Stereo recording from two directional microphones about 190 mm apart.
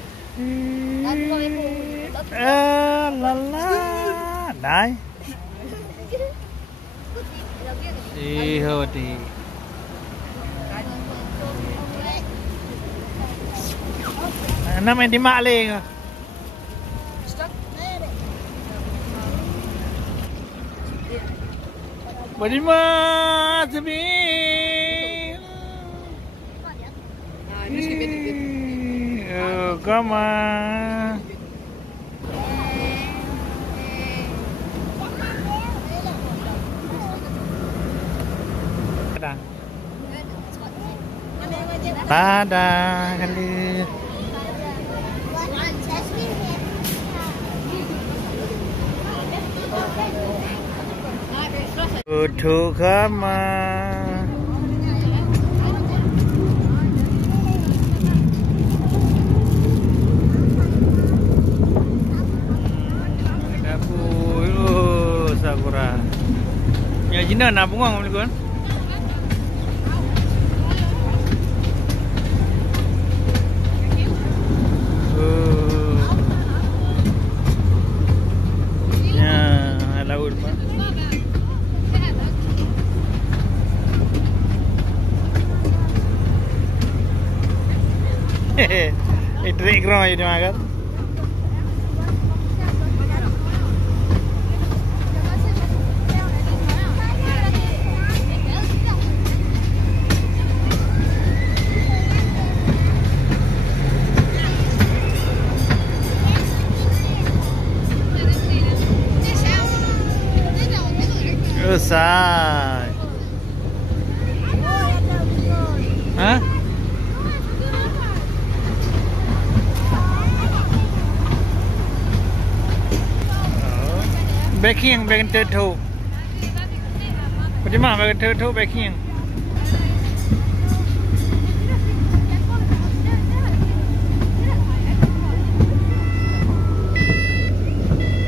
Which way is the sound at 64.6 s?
5° left (ahead or behind).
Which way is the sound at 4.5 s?
10° left (ahead or behind).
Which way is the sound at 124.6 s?
10° left (ahead or behind).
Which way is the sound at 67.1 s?
5° left (ahead or behind).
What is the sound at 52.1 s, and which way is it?
Speech, 10° left (ahead or behind).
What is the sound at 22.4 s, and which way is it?
Speech, centre (ahead or behind).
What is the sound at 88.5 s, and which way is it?
Vehicle, 10° left (ahead or behind).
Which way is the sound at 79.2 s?
10° left (ahead or behind).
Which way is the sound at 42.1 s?
5° left (ahead or behind).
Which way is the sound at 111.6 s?
10° left (ahead or behind).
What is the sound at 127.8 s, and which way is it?
Speech, centre (ahead or behind).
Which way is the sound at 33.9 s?
55° left (ahead or behind).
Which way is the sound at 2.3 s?
10° left (ahead or behind).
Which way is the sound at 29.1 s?
5° left (ahead or behind).